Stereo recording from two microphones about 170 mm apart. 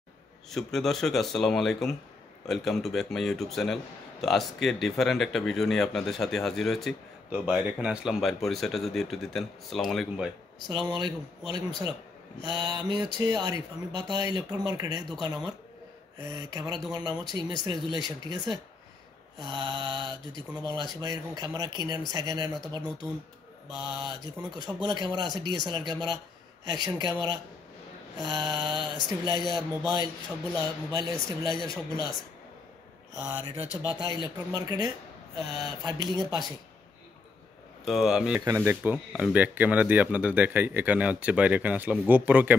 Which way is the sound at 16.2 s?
20° right (ahead or behind).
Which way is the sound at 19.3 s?
25° right (ahead or behind).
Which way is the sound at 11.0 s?
25° right (ahead or behind).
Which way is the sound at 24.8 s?
25° right (ahead or behind).